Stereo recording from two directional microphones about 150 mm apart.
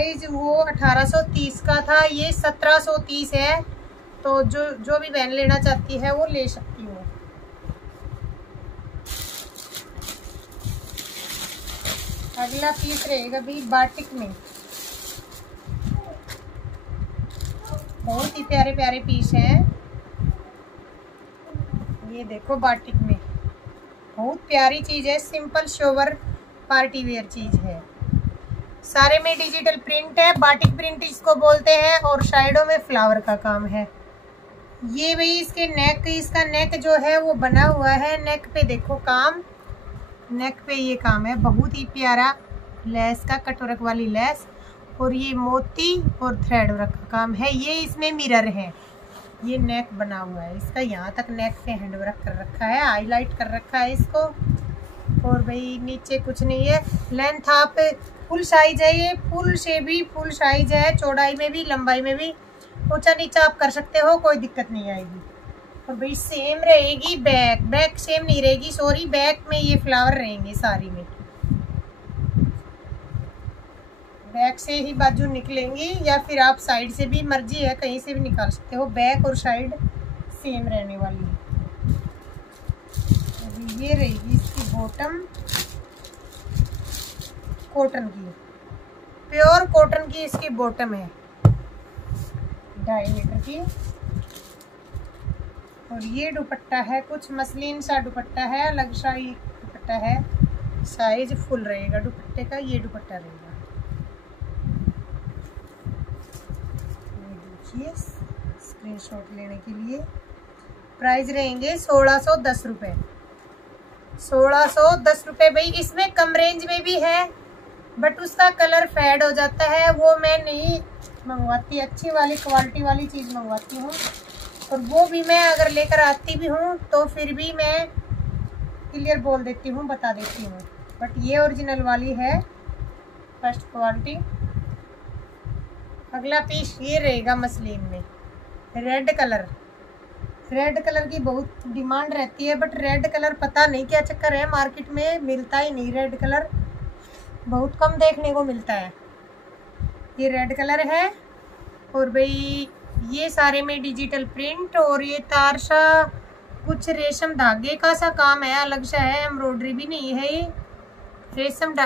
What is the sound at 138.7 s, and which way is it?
A woman's voice, centre (ahead or behind).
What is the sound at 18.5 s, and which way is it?
Speech, 5° right (ahead or behind).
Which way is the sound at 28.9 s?
5° left (ahead or behind).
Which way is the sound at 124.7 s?
15° right (ahead or behind).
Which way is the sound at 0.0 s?
5° right (ahead or behind).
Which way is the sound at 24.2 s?
Centre (ahead or behind).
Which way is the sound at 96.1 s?
5° right (ahead or behind).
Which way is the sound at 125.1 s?
5° right (ahead or behind).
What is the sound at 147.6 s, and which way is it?
A woman's voice, 5° left (ahead or behind).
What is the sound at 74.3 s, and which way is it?
A woman's voice, centre (ahead or behind).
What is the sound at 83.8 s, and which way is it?
Speech, 5° right (ahead or behind).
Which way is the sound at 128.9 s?
10° right (ahead or behind).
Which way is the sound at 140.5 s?
5° right (ahead or behind).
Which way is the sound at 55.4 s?
Centre (ahead or behind).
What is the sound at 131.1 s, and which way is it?
Speech, 5° right (ahead or behind).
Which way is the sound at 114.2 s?
Centre (ahead or behind).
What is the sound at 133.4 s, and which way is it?
Speech, 5° right (ahead or behind).